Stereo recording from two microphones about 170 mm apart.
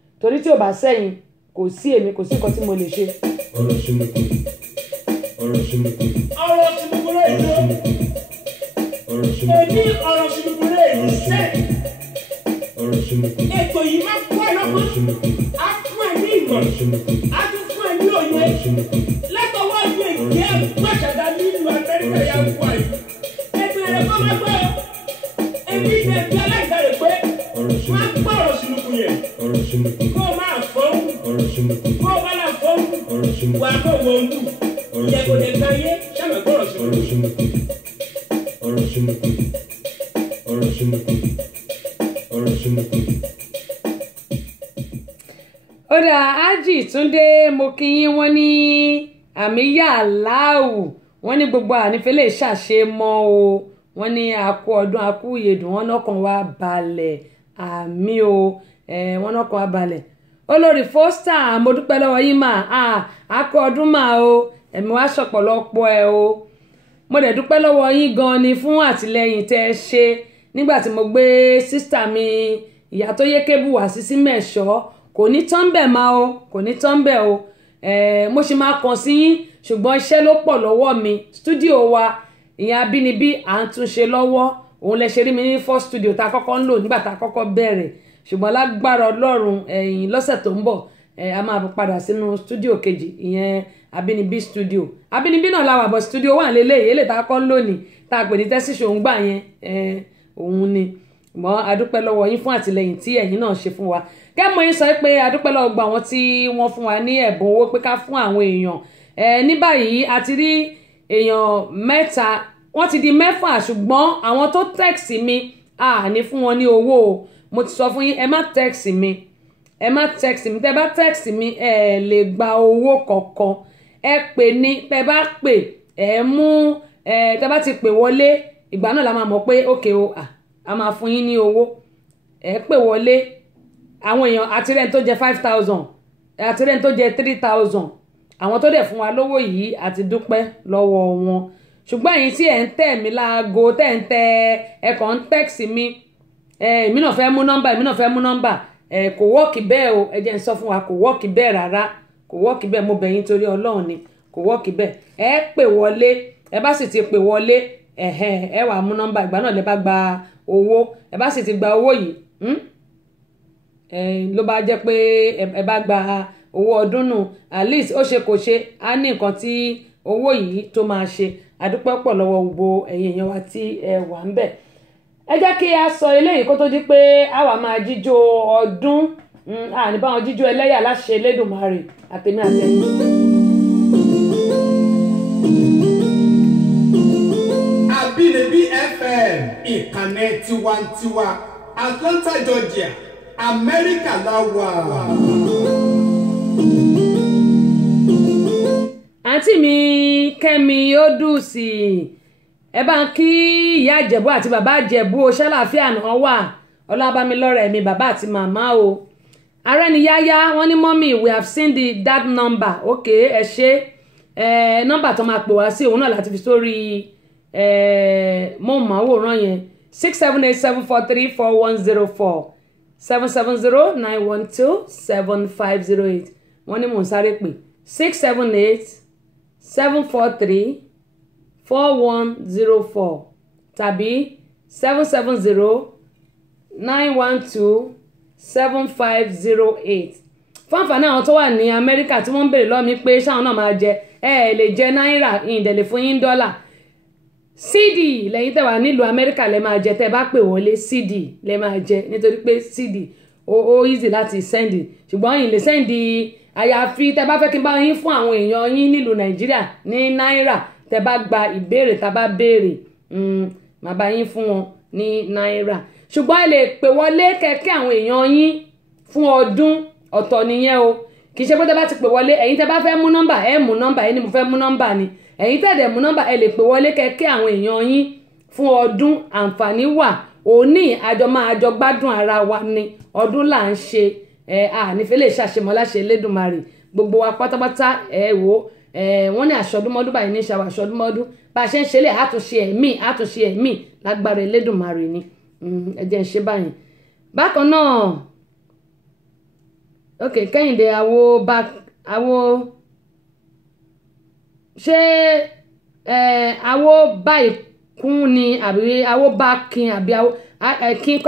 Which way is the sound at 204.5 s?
30° right (ahead or behind).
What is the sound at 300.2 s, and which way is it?
Speech, 30° right (ahead or behind).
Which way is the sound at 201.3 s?
30° right (ahead or behind).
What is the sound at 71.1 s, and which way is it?
Speech, 35° right (ahead or behind).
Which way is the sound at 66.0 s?
5° left (ahead or behind).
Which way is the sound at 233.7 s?
30° right (ahead or behind).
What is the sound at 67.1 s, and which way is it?
Speech, 30° right (ahead or behind).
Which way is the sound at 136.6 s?
30° right (ahead or behind).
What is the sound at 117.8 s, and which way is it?
Speech, 25° right (ahead or behind).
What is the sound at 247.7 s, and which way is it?
A woman's voice, 30° right (ahead or behind).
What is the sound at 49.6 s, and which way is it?
Speech, 30° right (ahead or behind).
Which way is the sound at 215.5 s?
30° right (ahead or behind).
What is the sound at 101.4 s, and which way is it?
Speech, 30° right (ahead or behind).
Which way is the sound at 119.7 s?
30° right (ahead or behind).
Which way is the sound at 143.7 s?
30° right (ahead or behind).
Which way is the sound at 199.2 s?
30° right (ahead or behind).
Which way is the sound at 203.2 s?
30° right (ahead or behind).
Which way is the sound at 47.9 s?
30° right (ahead or behind).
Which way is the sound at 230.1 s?
30° right (ahead or behind).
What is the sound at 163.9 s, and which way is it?
Speech, 30° right (ahead or behind).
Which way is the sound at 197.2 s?
20° right (ahead or behind).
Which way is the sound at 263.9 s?
30° right (ahead or behind).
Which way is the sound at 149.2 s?
30° right (ahead or behind).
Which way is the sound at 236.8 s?
30° right (ahead or behind).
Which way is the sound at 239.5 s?
30° right (ahead or behind).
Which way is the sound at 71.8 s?
35° right (ahead or behind).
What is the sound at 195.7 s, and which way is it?
Music, 10° left (ahead or behind).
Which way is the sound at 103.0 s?
30° right (ahead or behind).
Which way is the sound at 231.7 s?
30° right (ahead or behind).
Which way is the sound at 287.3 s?
30° right (ahead or behind).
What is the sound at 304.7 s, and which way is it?
Speech, 30° right (ahead or behind).